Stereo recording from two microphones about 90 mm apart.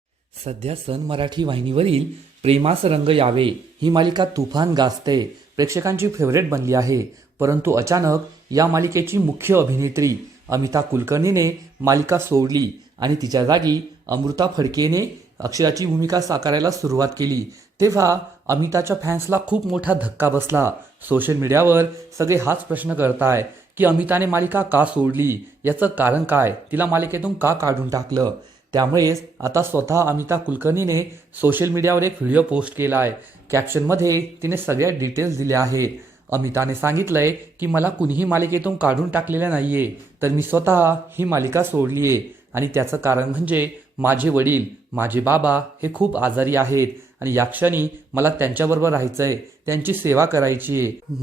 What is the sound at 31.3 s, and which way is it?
Speech, 25° right (ahead or behind).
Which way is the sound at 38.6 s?
15° right (ahead or behind).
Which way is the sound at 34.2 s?
30° right (ahead or behind).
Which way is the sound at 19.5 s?
15° right (ahead or behind).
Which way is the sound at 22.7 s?
20° right (ahead or behind).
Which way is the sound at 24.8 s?
10° right (ahead or behind).